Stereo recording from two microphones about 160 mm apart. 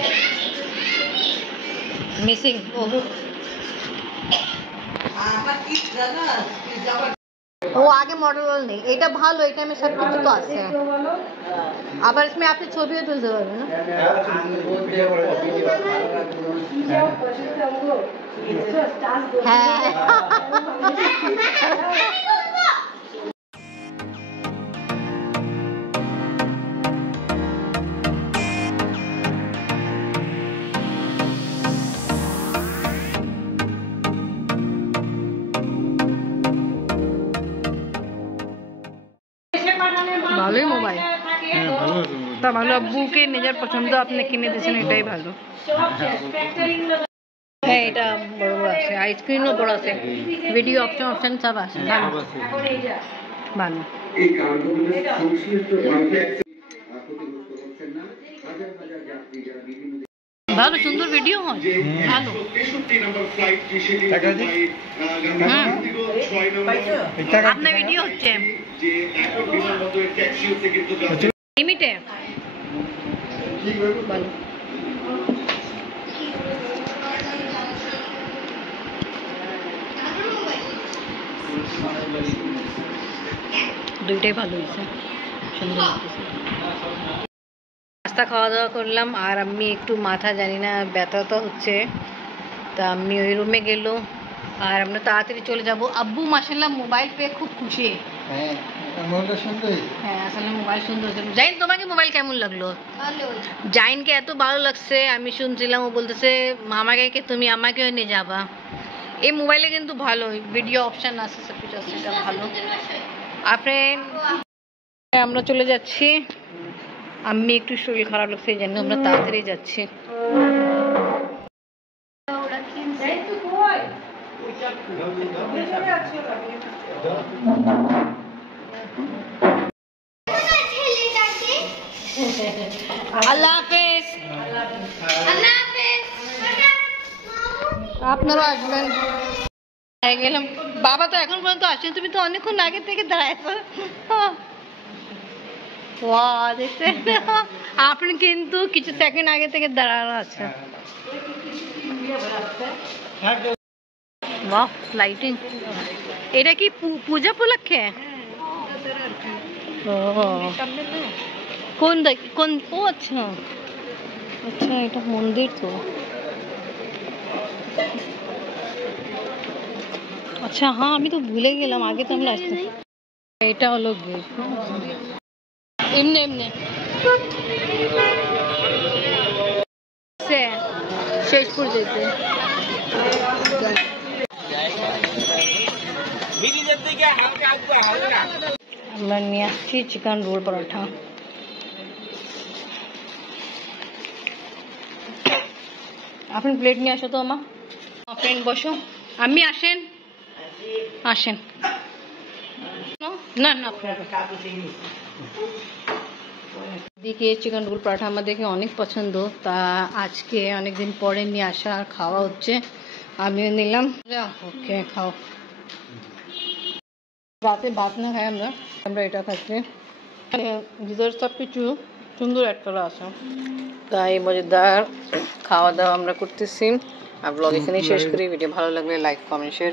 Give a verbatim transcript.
Missing. Oh. वो आगे model नहीं এটা ভালো এটা में सब कुछ तो আছে আবার इसमें आपसे ছবিও তুলতে পারবে না হ্যাঁ ভালোই মোবাইল হ্যাঁ ভালো আছে তা ভালো আব্বুকে নিজের পছন্দ আপনি কিনে দিয়েছেন এটাই ভালো হ্যাঁ এটা বড় বড় আছে আইসক্রিমও বড় আছে ভিডিও অপশন অপশন সব আছে ভালো ভালো এই কারণগুলো সংশ্লিষ্ট কমপ্লেক্সে ক্ষতিগ্রস্ত হচ্ছেন না হাজার হাজার যাত্রী যারা বিভিন্ন ভালো সুন্দর ভিডিও হয় ভালো তেষট্টি নম্বর ফ্লাইট রিশেডিউল টাকা দিই ছয় নম্বর আপনার ভিডিও হচ্ছে যে এখন বিমানবন্দরের ট্যাক্সি হচ্ছে কিন্তু লিমিটে কি করব ভালো দুইটাই ভালো হয়েছে সুন্দর লাগতেছে নাস্তা খাওয়া দাওয়া করলাম আর আমি একটু মাথা জানি না ব্যথা তো হচ্ছে তা আমি ওই রুমে গেল আর আমরা তাড়াতাড়ি চলে যাব আব্বু মাশাআল্লাহ মোবাইল পেয়ে খুব খুশি হ্যাঁ মোবাইলটা সুন্দর হ্যাঁ আসলে মোবাইল সুন্দর হয়েছে জাইন তোমাকে মোবাইল কেমন লাগলো ভালো জাইনকে এত ভালো লাগছে আমি শুনছিলাম ও বলতেছে মামাকে কে তুমি আমাকেও নিয়ে যাবা এই মোবাইলে কিন্তু ভালো ভিডিও অপশন আছে সব কিছু আছে এটা ভালো আর ফ্রেন্ড আমরা চলে যাচ্ছি আমি একটু শরীর খারাপ লাগছে এই জন্য আমরা তাড়াতাড়ি যাচ্ছি আল্লাহ হাফেজ আল্লাহ হাফেজ আপনারা আসবেন গেলাম বাবা তো এখন পর্যন্ত আসছেন তুমি তো অনেকক্ষণ আগে থেকে দাঁড়াইছো ওয়াও দেখছেন আপনি কিন্তু কিছু সেকেন্ড আগে থেকে দাঁড়ানো আছে বাহ লাইটিং এটা কি পূজা উপলক্ষে কোন কোন ও আচ্ছা আচ্ছা এটা মন্দির তো আচ্ছা হ্যাঁ আমি তো ভুলে গেলাম আগে তো আমরা আসতাম এটা হলো গেট এমনি এমনি শেষপুর যেতে আমরা নিয়ে আসছি চিকেন রোল পরোটা আপনি প্লেট নিয়ে আসো তো আমা ফ্রেন্ড বসো আমি আসেন আসেন না না দিকে চিকেন রোল পরোটা আমাদেরকে অনেক পছন্দ তা আজকে অনেকদিন পরে নিয়ে আসা আর খাওয়া হচ্ছে আমিও নিলাম ওকে খাও রাতে ভাত না খাই আমরা আমরা এটা খাচ্ছি ডিজার্ট সব কিছু সুন্দর অ্যাড করা আছে তাই মজাদার খাওয়া দাওয়া আমরা করতেছি আর ব্লগ এখানেই শেষ করি ভিডিও ভালো লাগলে লাইক কমেন্ট শেয়ার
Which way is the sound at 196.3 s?
15° left (ahead or behind).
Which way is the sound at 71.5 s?
Centre (ahead or behind).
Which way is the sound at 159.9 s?
15° right (ahead or behind).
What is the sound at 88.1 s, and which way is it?
A woman's voice, 10° left (ahead or behind).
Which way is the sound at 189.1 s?
10° left (ahead or behind).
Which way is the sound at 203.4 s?
5° left (ahead or behind).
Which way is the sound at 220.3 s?
35° left (ahead or behind).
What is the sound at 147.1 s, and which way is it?
A woman's voice, 20° left (ahead or behind).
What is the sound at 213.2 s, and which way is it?
A woman's voice, 20° left (ahead or behind).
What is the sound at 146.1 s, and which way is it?
A woman's voice, centre (ahead or behind).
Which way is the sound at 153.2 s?
50° left (ahead or behind).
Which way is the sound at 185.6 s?
Centre (ahead or behind).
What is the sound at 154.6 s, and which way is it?
Speech, 20° left (ahead or behind).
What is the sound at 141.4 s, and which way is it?
A woman's voice, 5° right (ahead or behind).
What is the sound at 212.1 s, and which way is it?
A woman's voice, 30° left (ahead or behind).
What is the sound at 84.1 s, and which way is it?
A woman's voice, 10° left (ahead or behind).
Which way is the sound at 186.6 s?
40° right (ahead or behind).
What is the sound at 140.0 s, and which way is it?
A woman's voice, 10° left (ahead or behind).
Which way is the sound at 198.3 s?
5° left (ahead or behind).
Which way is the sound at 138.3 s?
Centre (ahead or behind).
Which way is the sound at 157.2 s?
20° left (ahead or behind).